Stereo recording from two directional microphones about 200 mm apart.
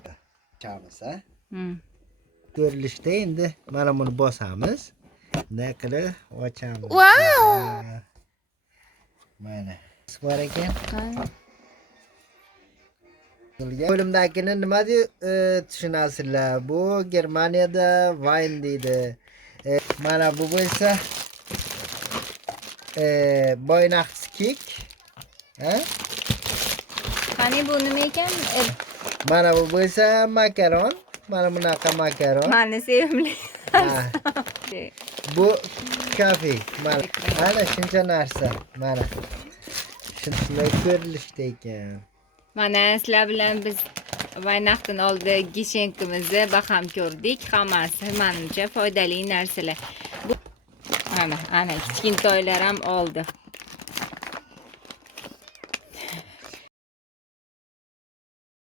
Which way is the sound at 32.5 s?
10° left (ahead or behind).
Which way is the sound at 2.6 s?
55° right (ahead or behind).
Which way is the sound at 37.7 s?
50° right (ahead or behind).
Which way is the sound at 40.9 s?
50° right (ahead or behind).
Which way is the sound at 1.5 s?
Centre (ahead or behind).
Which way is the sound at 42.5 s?
35° left (ahead or behind).